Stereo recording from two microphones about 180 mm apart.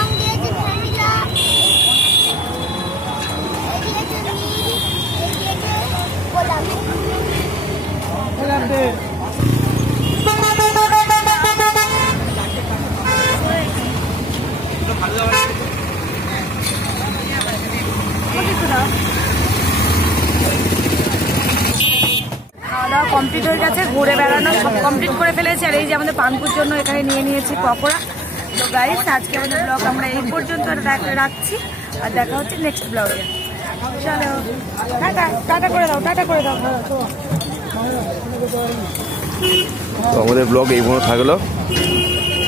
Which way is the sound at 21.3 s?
60° left (ahead or behind).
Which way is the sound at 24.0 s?
Centre (ahead or behind).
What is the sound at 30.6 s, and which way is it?
Speech, 5° left (ahead or behind).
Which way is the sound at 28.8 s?
5° left (ahead or behind).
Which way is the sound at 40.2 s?
15° right (ahead or behind).